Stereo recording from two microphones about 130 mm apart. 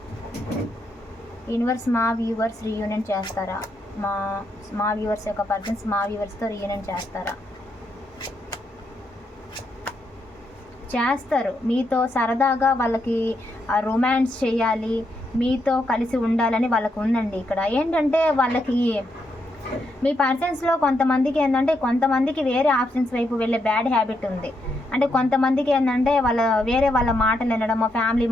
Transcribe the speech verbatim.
Universe మా viewers reunion చేస్తారా? మా మా వ్యూవర్స్ యొక్క పర్సన్స్ మా వ్యూవర్స్తో రీయూనియన్ చేస్తారా? చేస్తారు. మీతో సరదాగా వాళ్ళకి రొమాన్స్ చేయాలి, మీతో కలిసి ఉండాలని వాళ్ళకు ఉందండి. ఇక్కడ ఏంటంటే వాళ్ళకి మీ పర్సన్స్లో కొంతమందికి ఏంటంటే కొంతమందికి వేరే ఆప్షన్స్ వైపు వెళ్ళే బ్యాడ్ హ్యాబిట్ ఉంది. అంటే కొంతమందికి ఏంటంటే వాళ్ళ వేరే వాళ్ళ మాటలు వినడం, ఫ్యామిలీ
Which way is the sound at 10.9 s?
5° left (ahead or behind).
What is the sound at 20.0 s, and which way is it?
A woman's voice, 10° left (ahead or behind).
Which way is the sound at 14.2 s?
5° left (ahead or behind).